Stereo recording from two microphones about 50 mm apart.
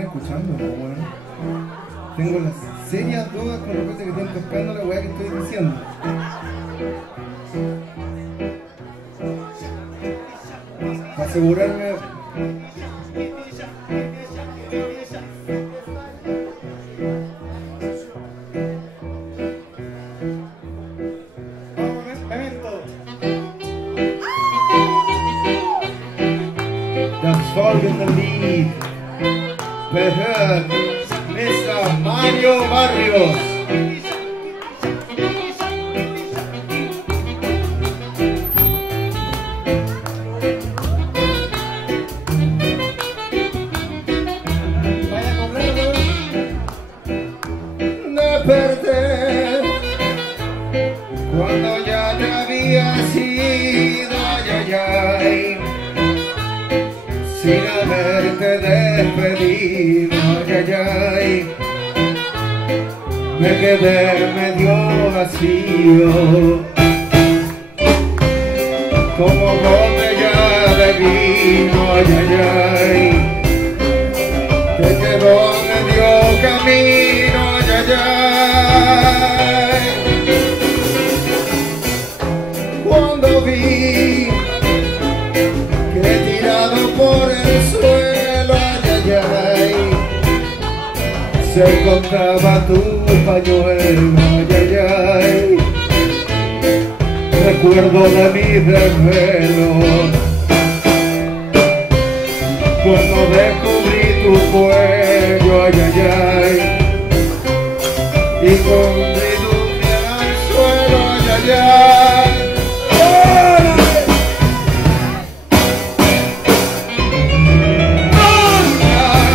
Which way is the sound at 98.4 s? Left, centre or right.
Right.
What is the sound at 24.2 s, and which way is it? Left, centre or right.
Music, right.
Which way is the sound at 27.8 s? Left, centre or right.
Right.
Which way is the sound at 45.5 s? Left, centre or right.
Right.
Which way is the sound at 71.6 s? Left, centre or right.
Right.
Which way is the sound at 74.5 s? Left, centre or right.
Centre.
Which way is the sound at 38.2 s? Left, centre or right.
Centre.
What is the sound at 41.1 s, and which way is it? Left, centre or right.
Music, right.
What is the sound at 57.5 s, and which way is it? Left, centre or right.
Music, centre.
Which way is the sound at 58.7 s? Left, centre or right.
Right.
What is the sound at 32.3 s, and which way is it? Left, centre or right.
Speech, right.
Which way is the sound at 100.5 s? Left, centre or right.
Centre.